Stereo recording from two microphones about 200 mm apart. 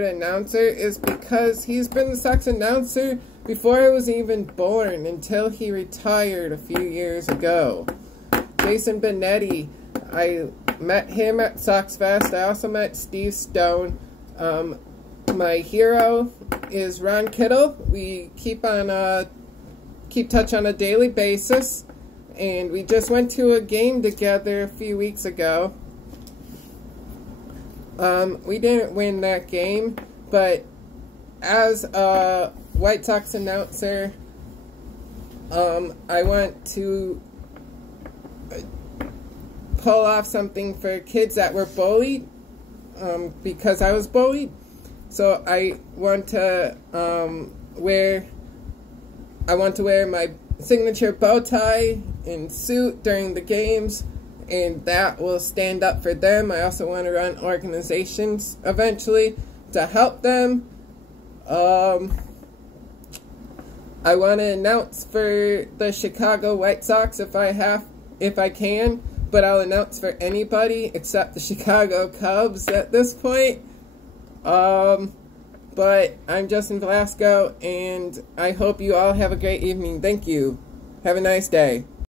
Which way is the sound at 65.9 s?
30° right (ahead or behind).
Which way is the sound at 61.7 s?
30° right (ahead or behind).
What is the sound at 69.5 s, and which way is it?
Speech, 30° right (ahead or behind).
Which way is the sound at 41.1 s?
30° right (ahead or behind).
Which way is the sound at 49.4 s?
30° right (ahead or behind).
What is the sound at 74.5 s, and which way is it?
Speech, 30° right (ahead or behind).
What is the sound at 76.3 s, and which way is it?
Speech, 30° right (ahead or behind).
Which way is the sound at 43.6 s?
30° right (ahead or behind).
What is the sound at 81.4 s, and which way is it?
Speech, 25° right (ahead or behind).